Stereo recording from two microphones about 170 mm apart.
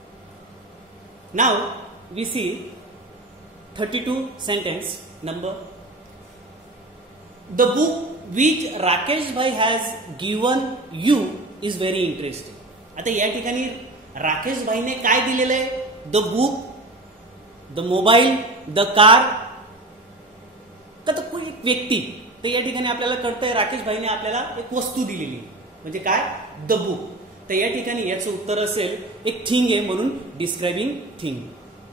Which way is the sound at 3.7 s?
30° right (ahead or behind).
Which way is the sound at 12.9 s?
45° right (ahead or behind).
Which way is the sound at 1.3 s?
45° right (ahead or behind).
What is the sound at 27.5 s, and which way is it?
A man's voice, 55° right (ahead or behind).